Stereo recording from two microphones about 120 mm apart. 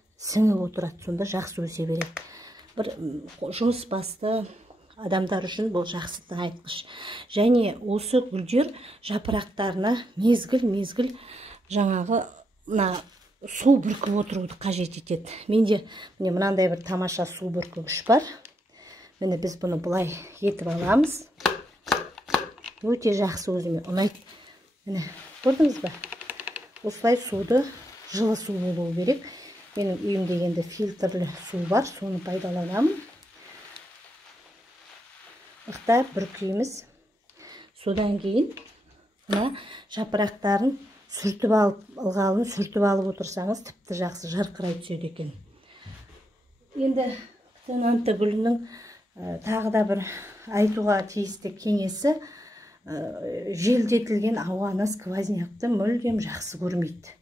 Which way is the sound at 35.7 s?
25° right (ahead or behind).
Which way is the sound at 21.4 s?
Centre (ahead or behind).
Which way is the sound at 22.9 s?
25° right (ahead or behind).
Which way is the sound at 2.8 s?
45° right (ahead or behind).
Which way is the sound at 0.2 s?
25° right (ahead or behind).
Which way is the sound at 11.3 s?
70° right (ahead or behind).